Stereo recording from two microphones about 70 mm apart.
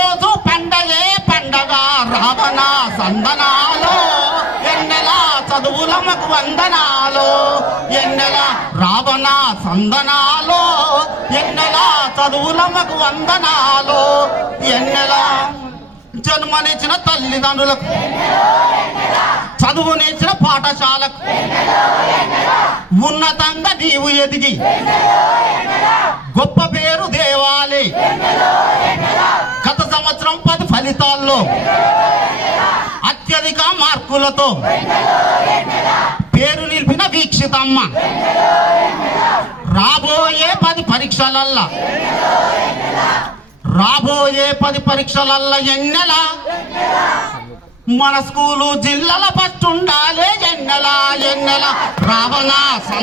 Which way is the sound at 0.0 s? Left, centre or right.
Centre.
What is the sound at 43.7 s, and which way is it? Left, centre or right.
Music, left.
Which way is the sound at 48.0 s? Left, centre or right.
Centre.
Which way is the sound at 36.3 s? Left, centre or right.
Left.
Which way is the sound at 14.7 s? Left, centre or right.
Left.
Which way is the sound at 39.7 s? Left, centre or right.
Left.